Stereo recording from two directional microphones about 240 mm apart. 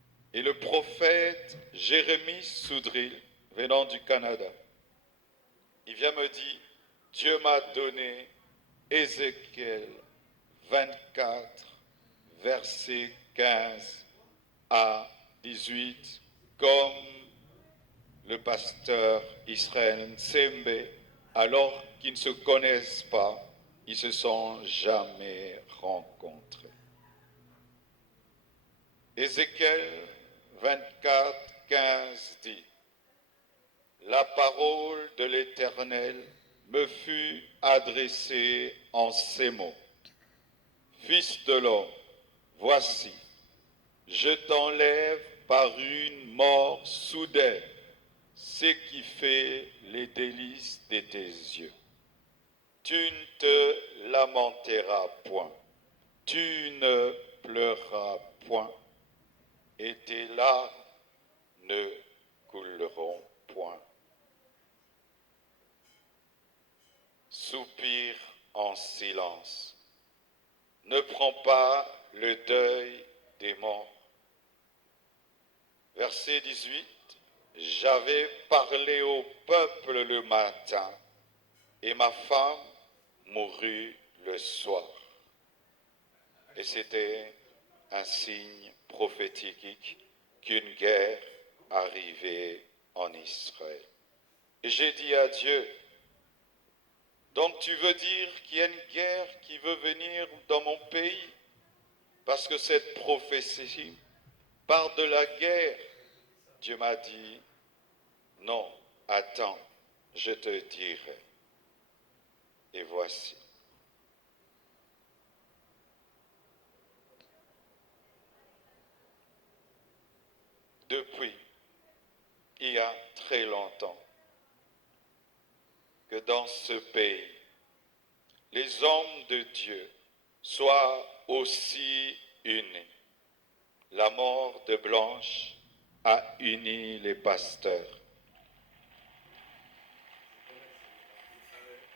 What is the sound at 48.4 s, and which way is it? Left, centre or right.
A man's voice, right.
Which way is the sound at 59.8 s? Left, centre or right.
Right.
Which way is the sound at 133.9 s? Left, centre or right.
Right.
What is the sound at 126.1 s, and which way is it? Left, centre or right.
Speech, right.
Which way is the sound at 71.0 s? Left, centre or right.
Right.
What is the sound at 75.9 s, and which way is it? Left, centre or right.
Speech, right.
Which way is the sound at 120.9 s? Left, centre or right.
Right.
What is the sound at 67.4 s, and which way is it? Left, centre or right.
Speech, right.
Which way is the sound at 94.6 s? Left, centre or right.
Right.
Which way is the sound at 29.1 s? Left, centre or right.
Right.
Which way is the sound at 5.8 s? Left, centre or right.
Right.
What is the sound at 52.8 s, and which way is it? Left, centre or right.
Speech, right.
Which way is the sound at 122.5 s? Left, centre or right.
Right.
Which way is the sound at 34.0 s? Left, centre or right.
Right.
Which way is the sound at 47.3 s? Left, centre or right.
Right.